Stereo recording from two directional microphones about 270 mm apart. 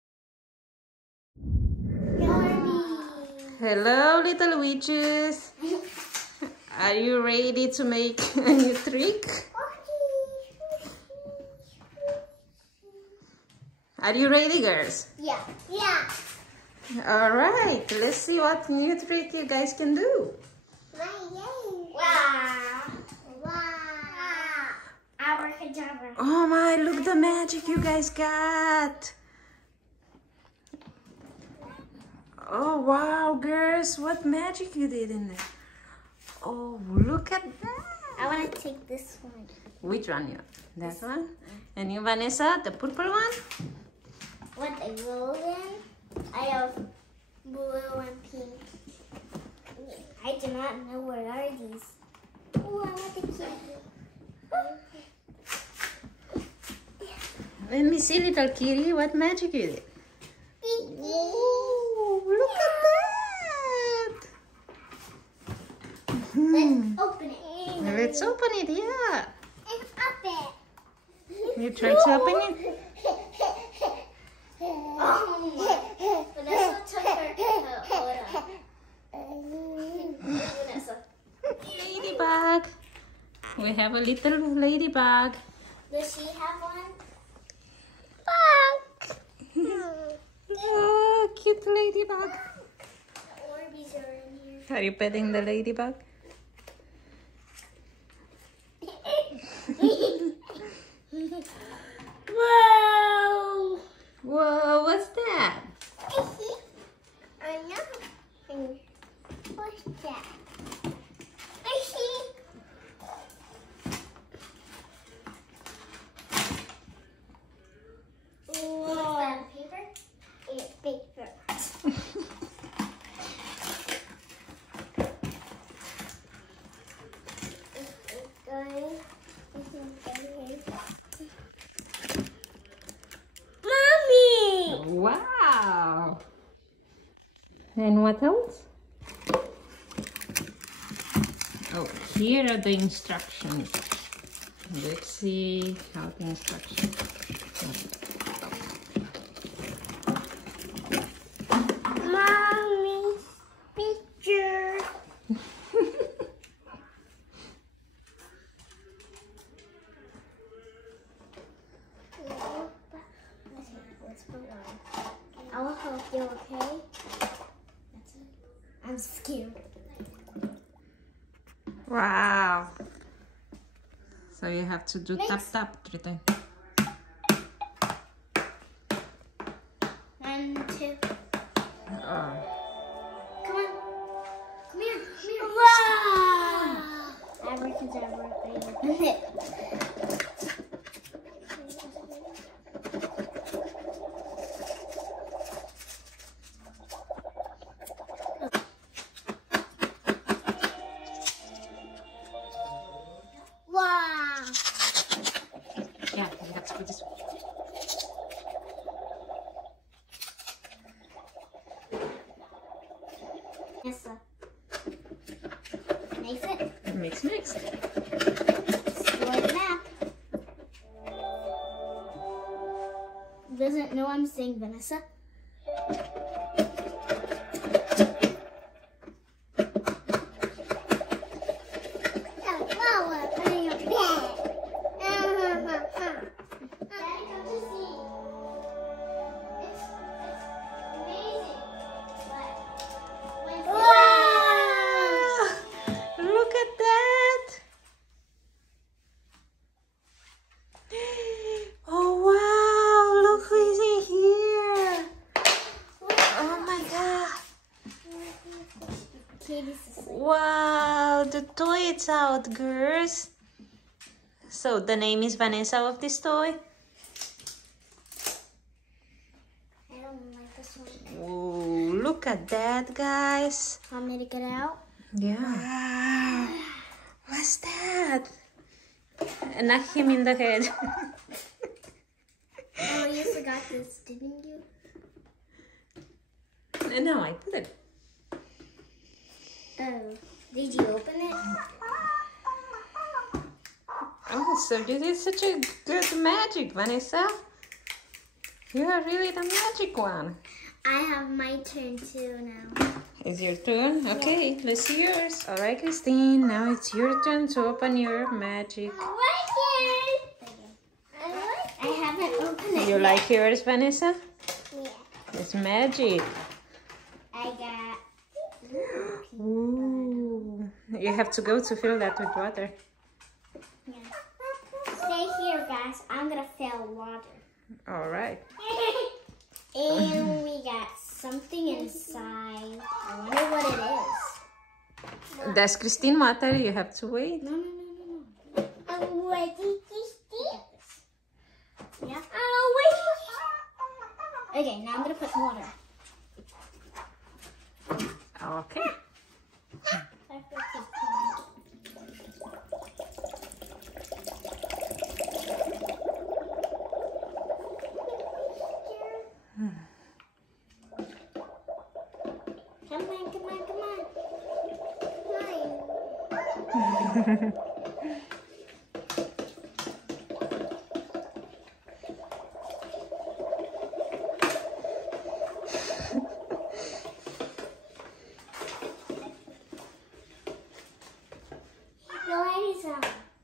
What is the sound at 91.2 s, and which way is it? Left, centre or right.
A woman's voice, centre.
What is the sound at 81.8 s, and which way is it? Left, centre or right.
A child's voice, centre.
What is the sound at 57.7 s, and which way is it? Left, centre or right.
A woman's voice, centre.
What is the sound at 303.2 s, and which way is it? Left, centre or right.
Speech, centre.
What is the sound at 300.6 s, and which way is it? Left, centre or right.
A woman's voice, left.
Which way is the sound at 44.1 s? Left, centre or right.
Centre.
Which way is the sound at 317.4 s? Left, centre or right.
Centre.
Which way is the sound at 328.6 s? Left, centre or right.
Centre.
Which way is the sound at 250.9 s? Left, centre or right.
Centre.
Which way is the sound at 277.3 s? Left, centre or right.
Centre.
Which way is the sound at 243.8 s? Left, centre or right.
Centre.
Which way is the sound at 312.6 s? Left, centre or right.
Centre.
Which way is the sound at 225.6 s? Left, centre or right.
Centre.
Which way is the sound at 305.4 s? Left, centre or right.
Centre.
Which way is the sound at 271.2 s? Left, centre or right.
Centre.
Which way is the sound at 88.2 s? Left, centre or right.
Centre.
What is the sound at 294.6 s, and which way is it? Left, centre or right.
Speech, centre.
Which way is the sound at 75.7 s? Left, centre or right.
Centre.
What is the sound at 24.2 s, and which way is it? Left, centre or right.
A child's voice, centre.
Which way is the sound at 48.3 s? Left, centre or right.
Centre.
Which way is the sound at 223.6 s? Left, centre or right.
Centre.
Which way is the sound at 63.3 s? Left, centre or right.
Centre.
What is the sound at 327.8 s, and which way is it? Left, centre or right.
A child's voice, centre.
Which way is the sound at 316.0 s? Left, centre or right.
Centre.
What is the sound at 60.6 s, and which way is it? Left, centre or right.
Babbling, centre.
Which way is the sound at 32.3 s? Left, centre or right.
Centre.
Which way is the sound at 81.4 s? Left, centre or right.
Centre.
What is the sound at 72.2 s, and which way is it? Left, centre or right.
A child's voice, centre.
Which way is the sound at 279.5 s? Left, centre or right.
Centre.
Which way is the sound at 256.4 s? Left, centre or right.
Centre.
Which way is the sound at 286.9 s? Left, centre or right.
Centre.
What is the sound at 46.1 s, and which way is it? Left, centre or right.
A woman's voice, centre.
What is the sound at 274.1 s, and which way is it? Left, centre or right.
A child's voice, centre.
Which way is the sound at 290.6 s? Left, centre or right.
Left.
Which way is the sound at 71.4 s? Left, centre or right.
Centre.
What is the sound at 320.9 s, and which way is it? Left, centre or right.
A child's voice, centre.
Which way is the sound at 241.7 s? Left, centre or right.
Centre.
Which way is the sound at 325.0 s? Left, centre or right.
Centre.